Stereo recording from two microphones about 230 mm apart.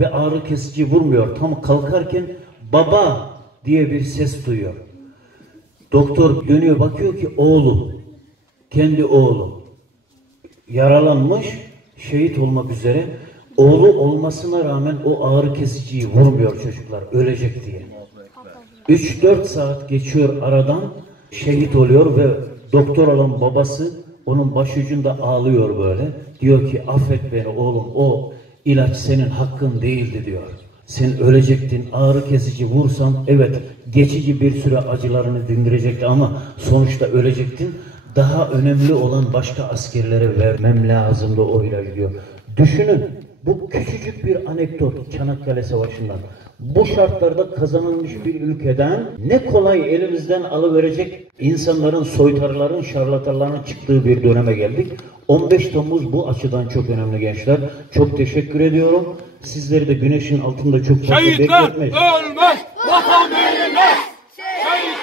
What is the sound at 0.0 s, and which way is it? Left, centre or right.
A man's voice, right.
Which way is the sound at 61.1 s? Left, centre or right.
Centre.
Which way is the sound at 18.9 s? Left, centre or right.
Right.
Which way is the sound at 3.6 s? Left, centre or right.
Right.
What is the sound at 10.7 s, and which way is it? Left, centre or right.
A man's voice, right.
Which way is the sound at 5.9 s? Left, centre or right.
Right.